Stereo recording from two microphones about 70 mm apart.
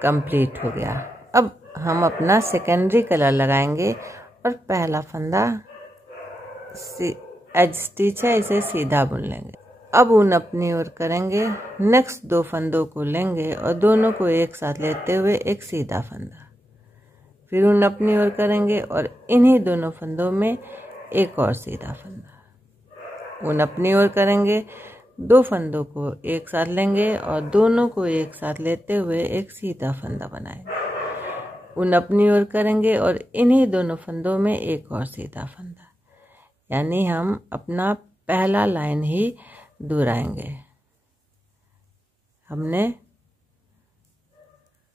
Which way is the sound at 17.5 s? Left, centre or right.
Right.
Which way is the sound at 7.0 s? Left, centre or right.
Right.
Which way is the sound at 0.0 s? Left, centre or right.
Right.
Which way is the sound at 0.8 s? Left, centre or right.
Right.